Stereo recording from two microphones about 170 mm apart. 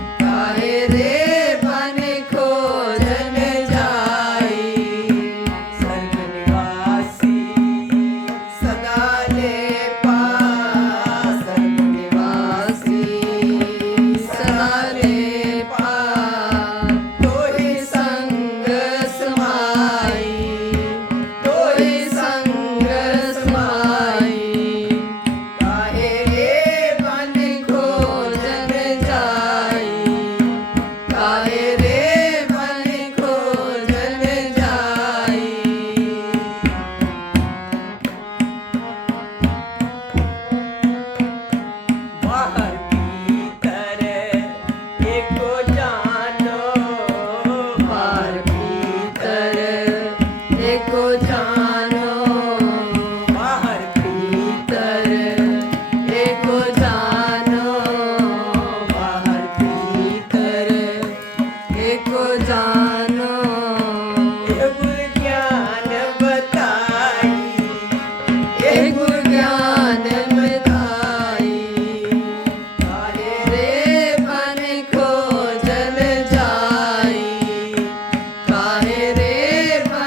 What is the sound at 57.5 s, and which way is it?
Music, 50° right (ahead or behind).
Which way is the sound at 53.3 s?
50° right (ahead or behind).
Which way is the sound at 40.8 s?
50° right (ahead or behind).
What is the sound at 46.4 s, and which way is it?
Music, 50° right (ahead or behind).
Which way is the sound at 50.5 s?
10° right (ahead or behind).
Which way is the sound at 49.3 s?
10° right (ahead or behind).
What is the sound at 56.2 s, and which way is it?
Carnatic music, 10° right (ahead or behind).